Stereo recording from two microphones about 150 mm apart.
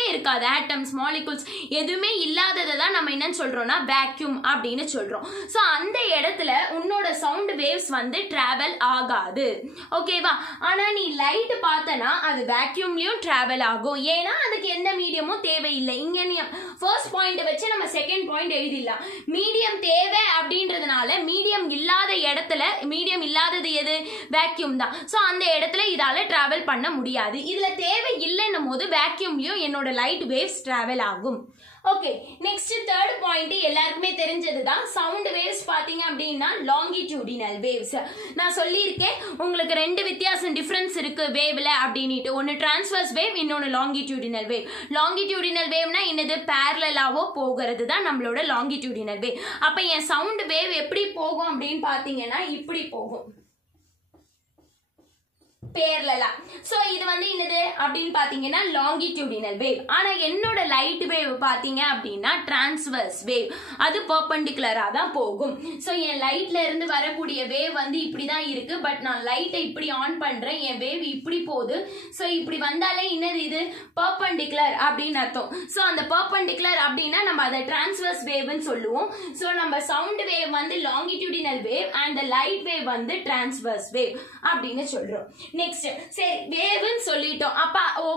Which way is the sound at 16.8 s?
30° left (ahead or behind).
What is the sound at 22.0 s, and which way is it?
A woman's voice, 5° left (ahead or behind).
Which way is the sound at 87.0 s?
35° left (ahead or behind).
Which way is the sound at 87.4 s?
15° left (ahead or behind).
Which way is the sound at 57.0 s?
25° left (ahead or behind).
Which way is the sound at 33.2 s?
50° left (ahead or behind).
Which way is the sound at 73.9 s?
5° left (ahead or behind).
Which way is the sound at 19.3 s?
60° left (ahead or behind).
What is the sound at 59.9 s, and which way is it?
A woman's voice, 15° left (ahead or behind).